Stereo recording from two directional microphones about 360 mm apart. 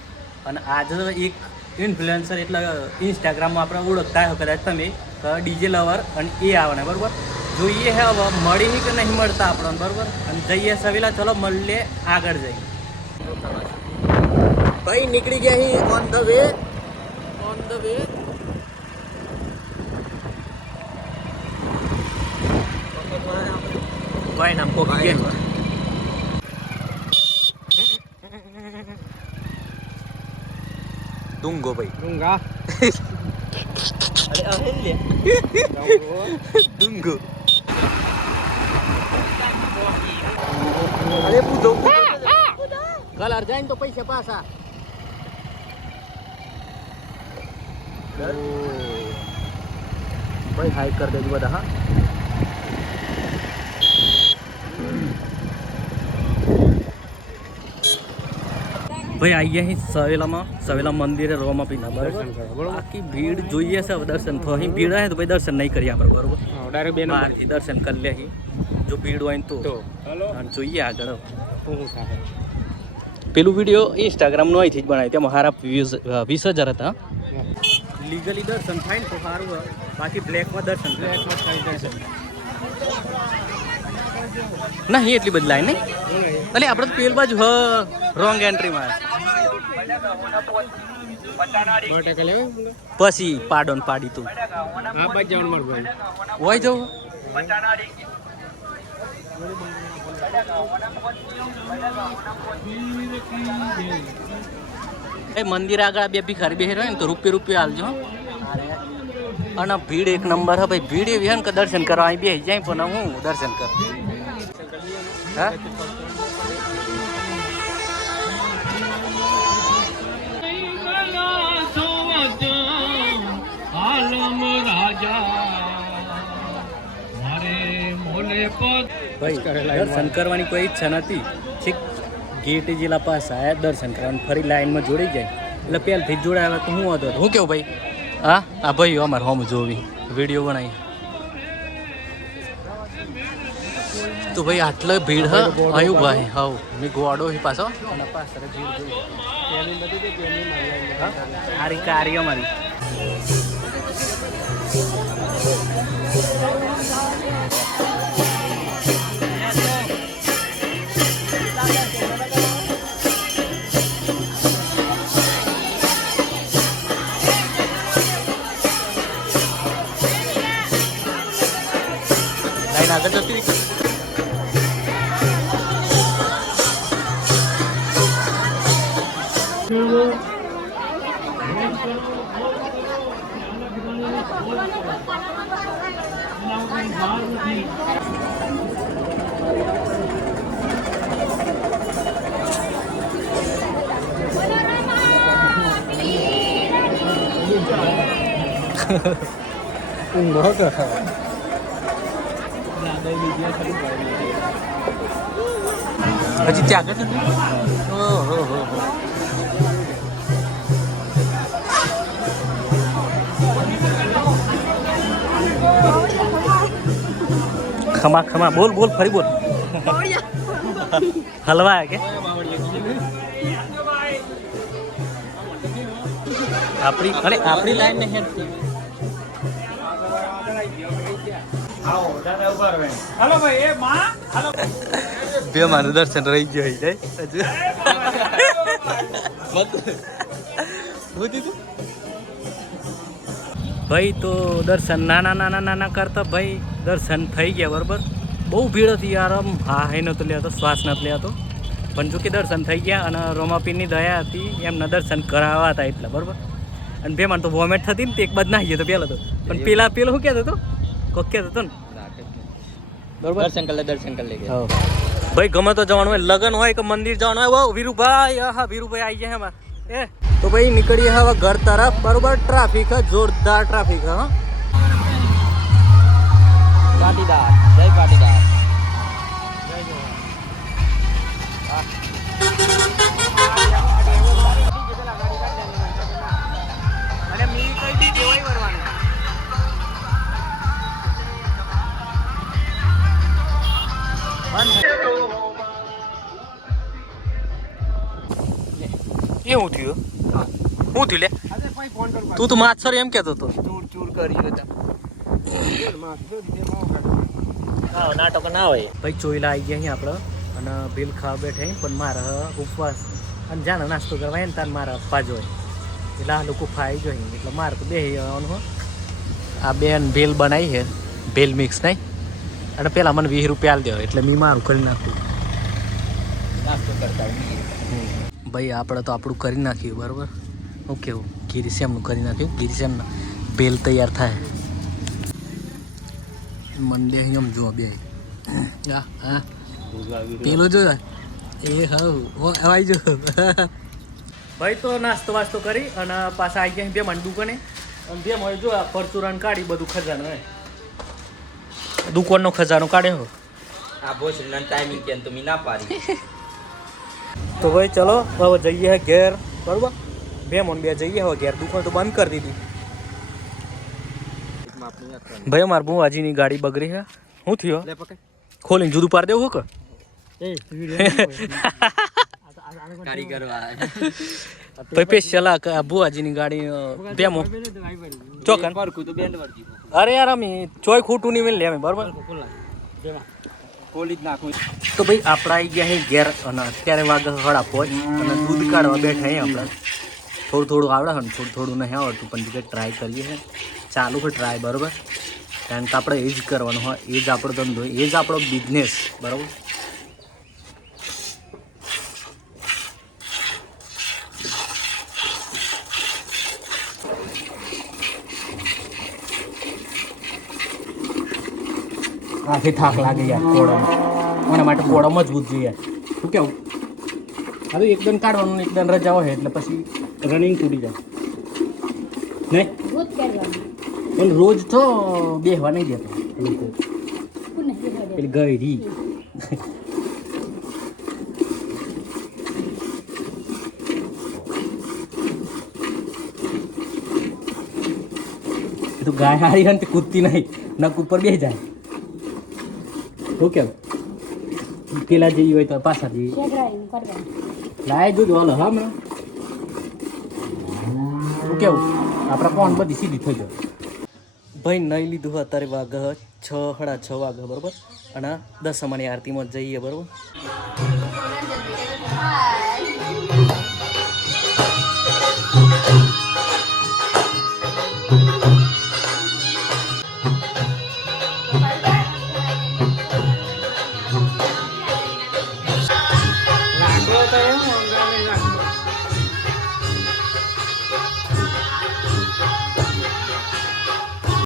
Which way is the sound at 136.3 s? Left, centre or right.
Centre.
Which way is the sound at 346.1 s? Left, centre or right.
Centre.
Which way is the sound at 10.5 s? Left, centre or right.
Centre.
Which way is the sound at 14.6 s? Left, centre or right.
Centre.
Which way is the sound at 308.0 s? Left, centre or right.
Right.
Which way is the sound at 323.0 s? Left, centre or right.
Centre.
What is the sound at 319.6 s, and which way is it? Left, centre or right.
Speech, centre.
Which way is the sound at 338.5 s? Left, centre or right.
Centre.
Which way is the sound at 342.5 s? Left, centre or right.
Centre.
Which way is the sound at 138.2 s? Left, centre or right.
Centre.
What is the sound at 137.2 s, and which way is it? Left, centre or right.
Speech, left.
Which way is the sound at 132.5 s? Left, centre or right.
Centre.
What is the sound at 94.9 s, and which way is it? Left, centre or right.
Speech, centre.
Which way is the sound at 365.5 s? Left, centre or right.
Centre.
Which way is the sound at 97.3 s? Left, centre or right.
Right.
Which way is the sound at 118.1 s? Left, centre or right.
Centre.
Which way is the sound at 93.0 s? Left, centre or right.
Centre.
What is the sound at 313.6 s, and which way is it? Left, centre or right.
Speech, centre.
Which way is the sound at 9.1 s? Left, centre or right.
Centre.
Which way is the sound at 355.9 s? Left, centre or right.
Centre.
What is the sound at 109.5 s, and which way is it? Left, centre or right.
A man's voice, centre.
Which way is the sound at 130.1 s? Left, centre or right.
Centre.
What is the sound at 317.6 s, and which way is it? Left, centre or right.
Speech, centre.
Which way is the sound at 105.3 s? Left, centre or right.
Centre.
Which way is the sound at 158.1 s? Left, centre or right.
Centre.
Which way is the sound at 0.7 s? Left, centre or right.
Centre.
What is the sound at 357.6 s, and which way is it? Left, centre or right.
Speech, centre.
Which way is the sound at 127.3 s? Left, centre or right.
Right.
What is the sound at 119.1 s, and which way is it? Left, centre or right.
Crowd, centre.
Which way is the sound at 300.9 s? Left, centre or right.
Centre.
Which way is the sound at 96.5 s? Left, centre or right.
Centre.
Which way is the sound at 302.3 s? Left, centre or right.
Centre.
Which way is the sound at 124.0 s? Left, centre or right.
Centre.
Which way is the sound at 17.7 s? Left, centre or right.
Centre.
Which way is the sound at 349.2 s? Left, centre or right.
Centre.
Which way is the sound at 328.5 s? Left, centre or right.
Centre.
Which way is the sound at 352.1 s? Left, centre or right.
Centre.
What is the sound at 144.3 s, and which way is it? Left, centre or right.
Speech, centre.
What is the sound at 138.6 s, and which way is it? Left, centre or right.
Speech, centre.